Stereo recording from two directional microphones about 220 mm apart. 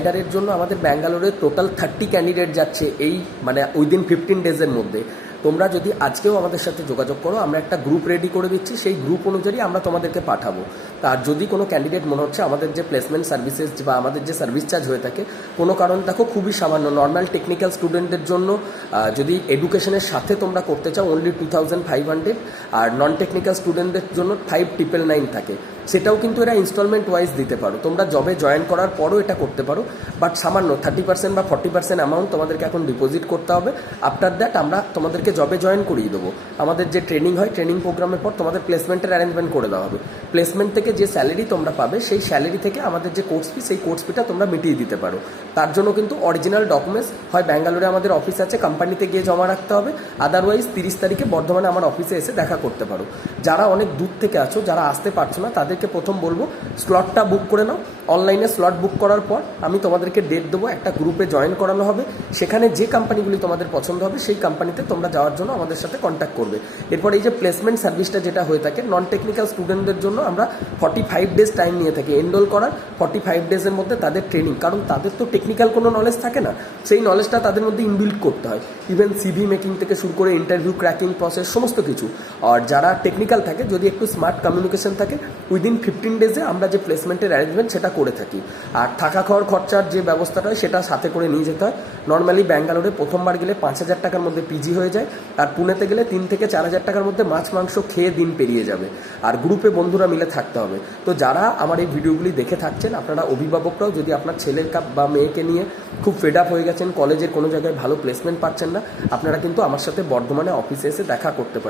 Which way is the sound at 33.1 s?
15° left (ahead or behind).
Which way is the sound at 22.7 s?
15° left (ahead or behind).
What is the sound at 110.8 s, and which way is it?
A woman's voice, 15° left (ahead or behind).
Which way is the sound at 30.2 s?
15° left (ahead or behind).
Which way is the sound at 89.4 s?
15° left (ahead or behind).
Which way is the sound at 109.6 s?
15° left (ahead or behind).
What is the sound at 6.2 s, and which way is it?
Speech, 15° left (ahead or behind).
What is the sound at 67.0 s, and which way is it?
Speech, 15° left (ahead or behind).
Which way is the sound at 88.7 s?
15° left (ahead or behind).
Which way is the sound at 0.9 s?
15° left (ahead or behind).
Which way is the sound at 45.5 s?
15° left (ahead or behind).